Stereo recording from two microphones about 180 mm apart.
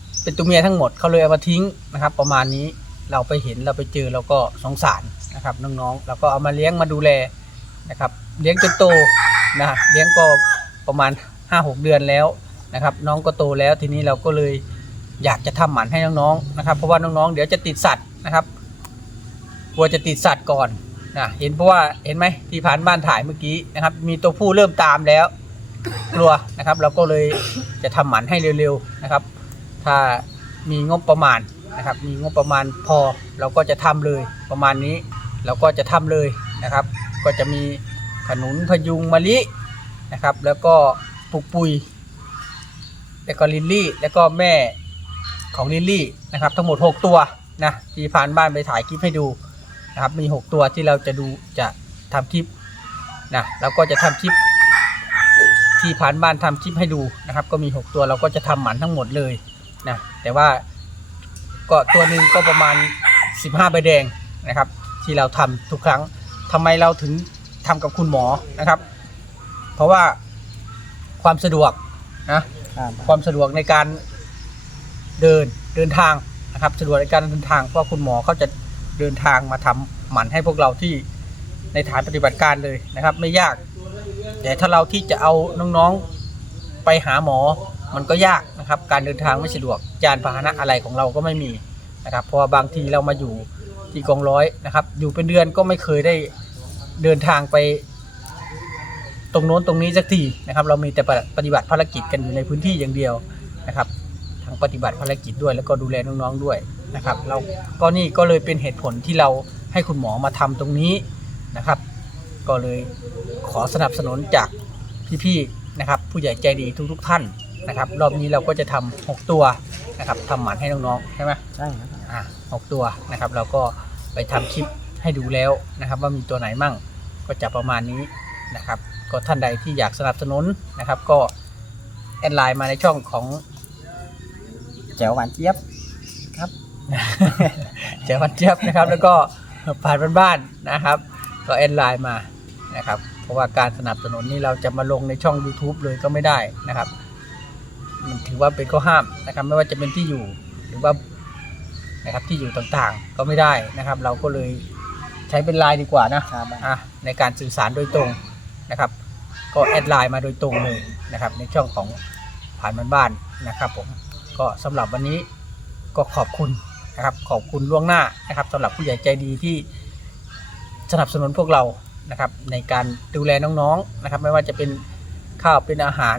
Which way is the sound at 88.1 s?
5° right (ahead or behind).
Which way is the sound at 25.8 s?
15° right (ahead or behind).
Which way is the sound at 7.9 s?
5° right (ahead or behind).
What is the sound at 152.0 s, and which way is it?
Speech, 5° right (ahead or behind).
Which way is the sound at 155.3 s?
5° right (ahead or behind).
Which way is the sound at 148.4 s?
5° right (ahead or behind).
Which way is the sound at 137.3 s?
10° left (ahead or behind).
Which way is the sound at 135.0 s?
10° left (ahead or behind).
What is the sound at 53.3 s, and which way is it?
Chicken, 5° right (ahead or behind).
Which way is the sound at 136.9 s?
10° right (ahead or behind).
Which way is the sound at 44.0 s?
5° right (ahead or behind).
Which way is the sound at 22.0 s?
5° right (ahead or behind).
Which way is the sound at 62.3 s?
20° right (ahead or behind).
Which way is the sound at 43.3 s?
5° right (ahead or behind).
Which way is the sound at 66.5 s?
5° right (ahead or behind).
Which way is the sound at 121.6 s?
10° left (ahead or behind).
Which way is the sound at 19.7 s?
5° right (ahead or behind).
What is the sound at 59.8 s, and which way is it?
Speech, 5° right (ahead or behind).